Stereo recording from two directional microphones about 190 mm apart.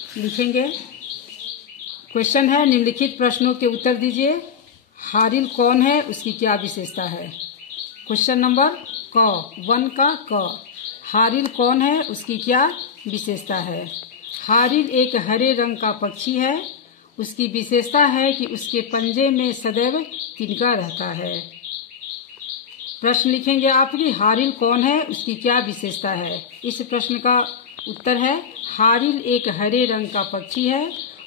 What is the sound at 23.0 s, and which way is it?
Speech, 45° left (ahead or behind).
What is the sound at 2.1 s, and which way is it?
Speech, 40° left (ahead or behind).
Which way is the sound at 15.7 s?
40° left (ahead or behind).